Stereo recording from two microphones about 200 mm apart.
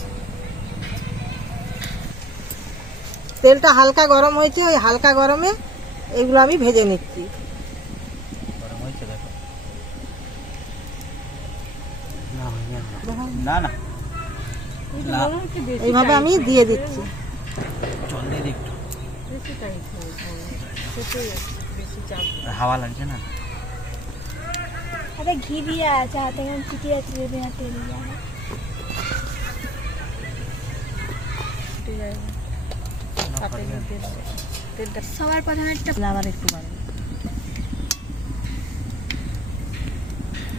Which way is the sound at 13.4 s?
15° left (ahead or behind).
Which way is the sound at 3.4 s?
15° right (ahead or behind).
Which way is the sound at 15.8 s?
20° right (ahead or behind).